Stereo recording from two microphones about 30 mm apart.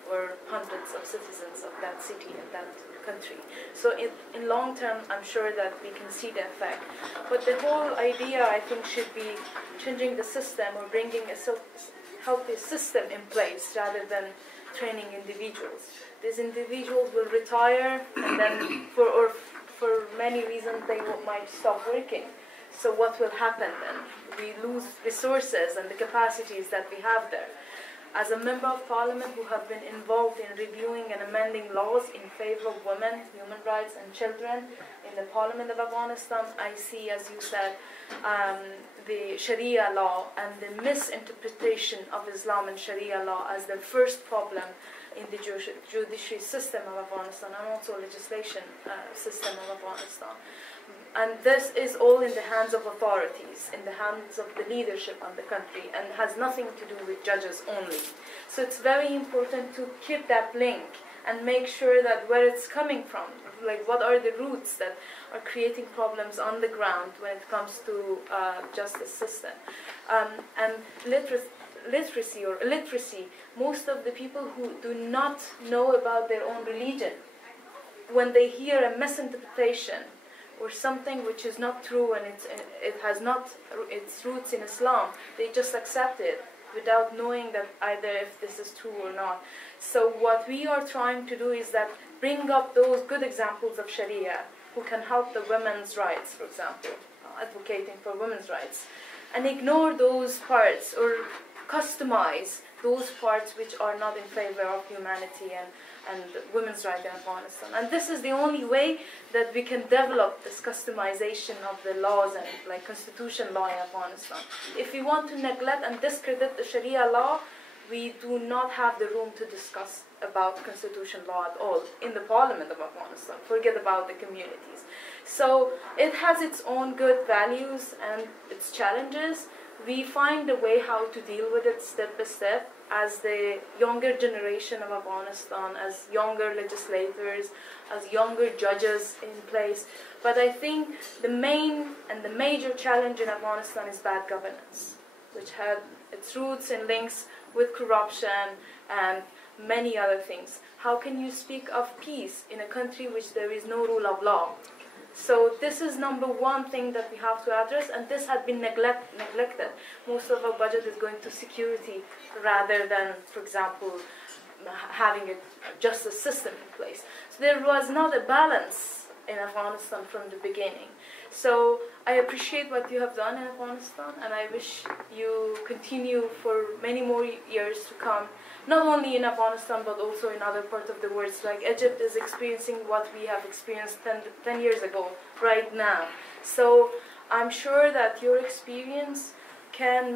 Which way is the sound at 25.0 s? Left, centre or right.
Right.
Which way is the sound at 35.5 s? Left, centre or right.
Centre.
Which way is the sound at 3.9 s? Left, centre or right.
Centre.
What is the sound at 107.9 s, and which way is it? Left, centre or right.
A woman's voice, right.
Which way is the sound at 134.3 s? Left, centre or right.
Centre.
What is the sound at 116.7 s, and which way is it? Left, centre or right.
A woman's voice, centre.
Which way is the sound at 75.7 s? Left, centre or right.
Right.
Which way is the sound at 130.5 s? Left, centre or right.
Centre.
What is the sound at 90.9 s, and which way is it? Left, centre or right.
A woman's voice, centre.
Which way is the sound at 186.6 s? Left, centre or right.
Right.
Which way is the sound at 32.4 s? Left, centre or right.
Right.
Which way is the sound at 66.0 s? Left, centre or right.
Right.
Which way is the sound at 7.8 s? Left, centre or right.
Centre.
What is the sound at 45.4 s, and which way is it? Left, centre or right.
Speech, right.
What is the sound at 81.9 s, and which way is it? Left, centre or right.
A woman's voice, centre.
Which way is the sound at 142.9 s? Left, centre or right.
Centre.